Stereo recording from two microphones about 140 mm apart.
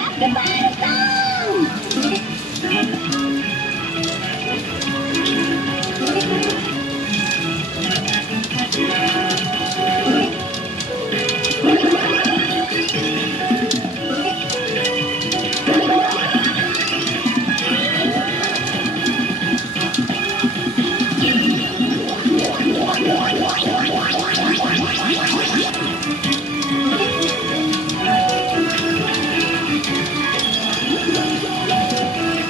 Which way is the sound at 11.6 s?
40° right (ahead or behind).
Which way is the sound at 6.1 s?
50° right (ahead or behind).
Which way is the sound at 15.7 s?
40° right (ahead or behind).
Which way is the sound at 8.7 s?
50° right (ahead or behind).